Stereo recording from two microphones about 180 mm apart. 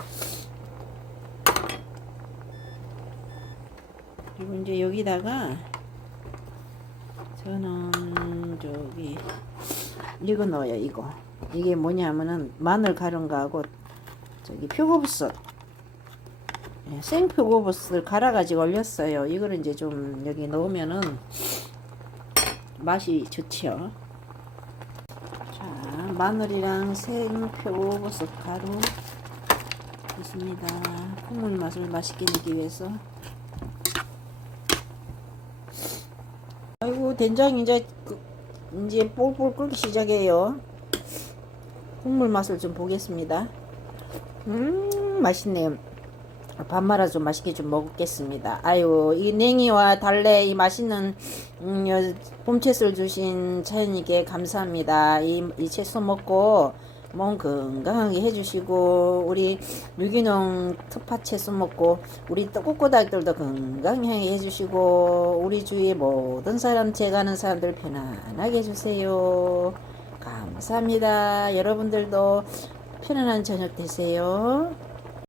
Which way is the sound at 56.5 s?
15° left (ahead or behind).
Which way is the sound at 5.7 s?
45° left (ahead or behind).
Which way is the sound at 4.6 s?
35° left (ahead or behind).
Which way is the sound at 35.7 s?
20° left (ahead or behind).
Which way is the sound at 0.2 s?
20° left (ahead or behind).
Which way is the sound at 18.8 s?
20° left (ahead or behind).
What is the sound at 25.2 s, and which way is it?
Music, 15° right (ahead or behind).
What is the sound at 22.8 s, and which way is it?
Speech, 35° left (ahead or behind).